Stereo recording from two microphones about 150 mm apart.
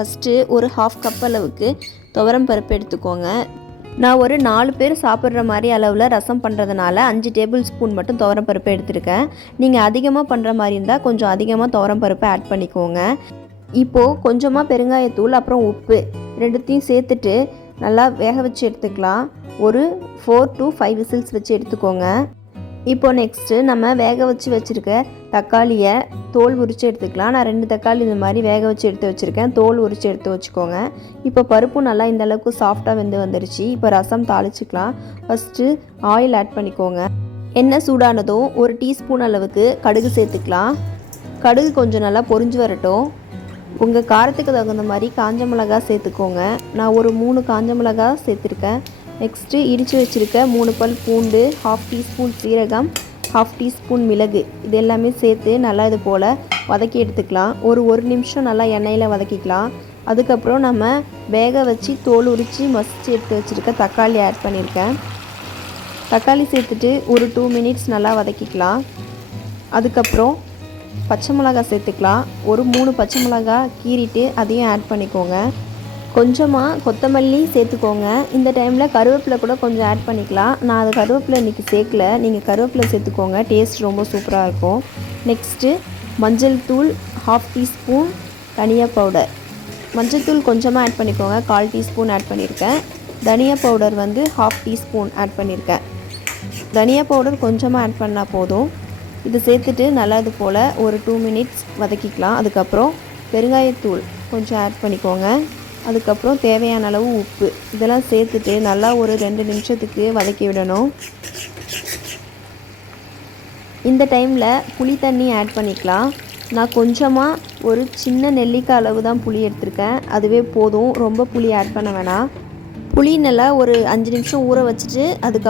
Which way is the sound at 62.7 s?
25° left (ahead or behind).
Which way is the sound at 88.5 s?
30° left (ahead or behind).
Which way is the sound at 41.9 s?
30° left (ahead or behind).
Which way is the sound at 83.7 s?
30° left (ahead or behind).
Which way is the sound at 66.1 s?
30° left (ahead or behind).